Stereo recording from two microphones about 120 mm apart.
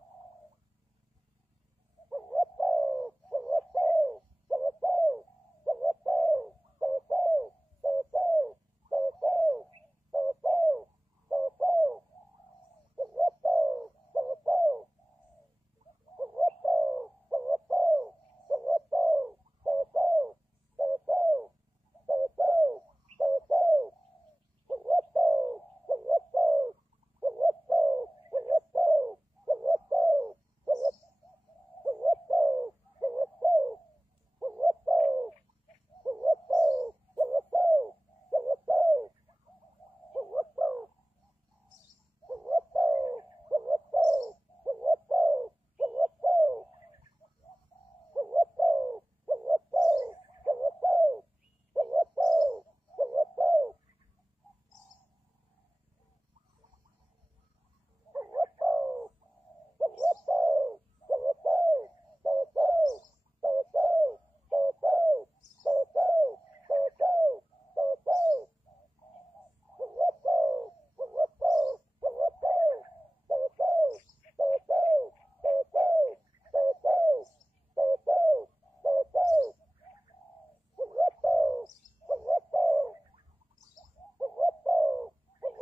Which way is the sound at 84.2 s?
Centre (ahead or behind).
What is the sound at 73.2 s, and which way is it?
Bird, 5° right (ahead or behind).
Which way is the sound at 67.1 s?
5° right (ahead or behind).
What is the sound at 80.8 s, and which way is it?
Bird, centre (ahead or behind).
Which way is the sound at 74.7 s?
15° right (ahead or behind).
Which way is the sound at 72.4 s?
20° right (ahead or behind).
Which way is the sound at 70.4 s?
10° right (ahead or behind).